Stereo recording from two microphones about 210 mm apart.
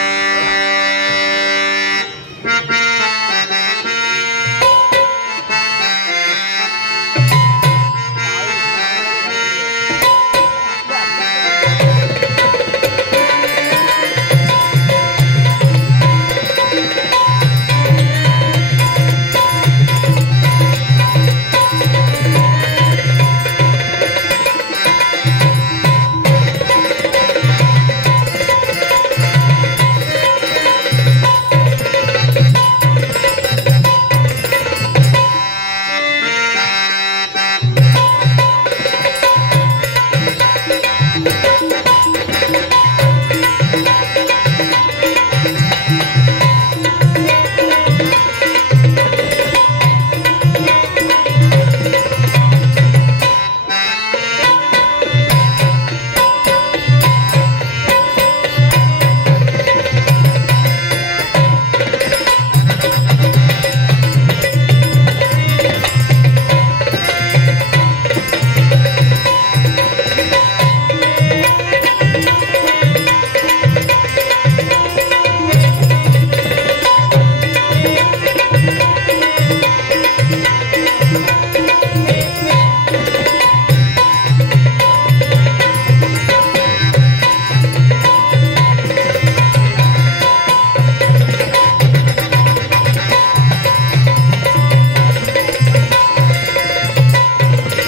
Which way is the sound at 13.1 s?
50° left (ahead or behind).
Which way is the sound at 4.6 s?
45° left (ahead or behind).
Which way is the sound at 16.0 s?
45° left (ahead or behind).